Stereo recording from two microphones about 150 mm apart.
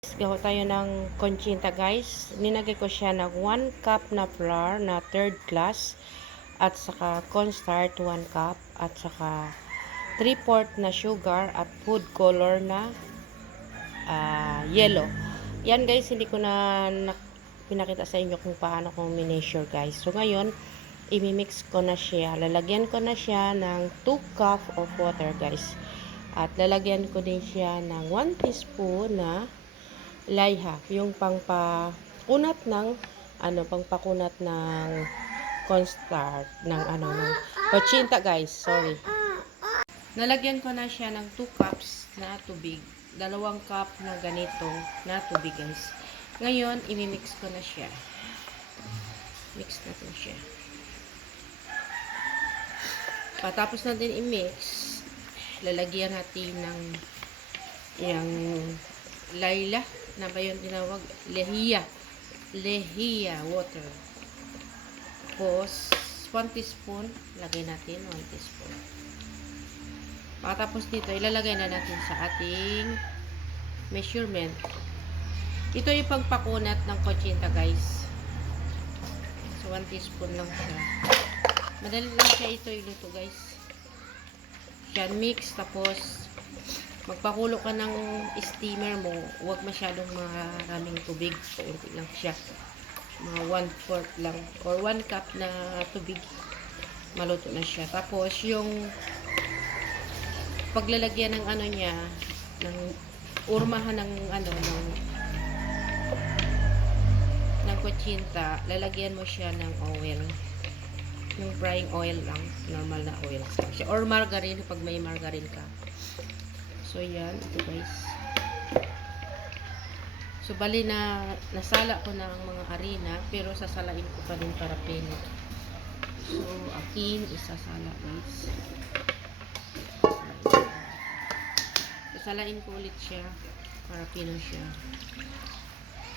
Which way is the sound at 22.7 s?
40° right (ahead or behind).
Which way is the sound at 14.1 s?
45° right (ahead or behind).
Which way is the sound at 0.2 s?
40° right (ahead or behind).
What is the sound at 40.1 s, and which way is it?
A woman's voice, 35° left (ahead or behind).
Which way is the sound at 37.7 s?
30° right (ahead or behind).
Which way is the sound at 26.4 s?
40° right (ahead or behind).